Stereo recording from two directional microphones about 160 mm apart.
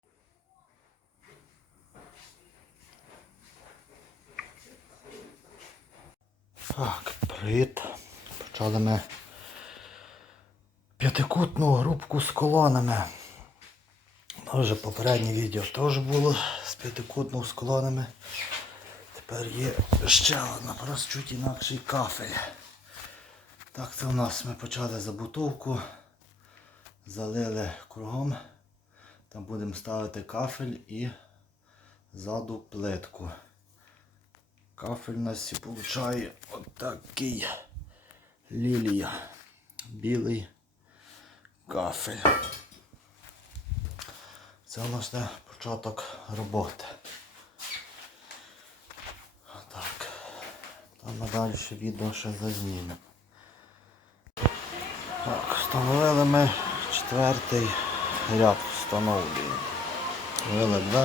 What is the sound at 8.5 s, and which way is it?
Speech, 30° right (ahead or behind).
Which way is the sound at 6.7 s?
5° left (ahead or behind).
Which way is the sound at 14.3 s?
5° right (ahead or behind).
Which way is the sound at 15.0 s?
15° right (ahead or behind).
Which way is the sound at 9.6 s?
5° right (ahead or behind).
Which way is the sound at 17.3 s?
20° right (ahead or behind).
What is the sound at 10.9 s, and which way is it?
Speech, 10° right (ahead or behind).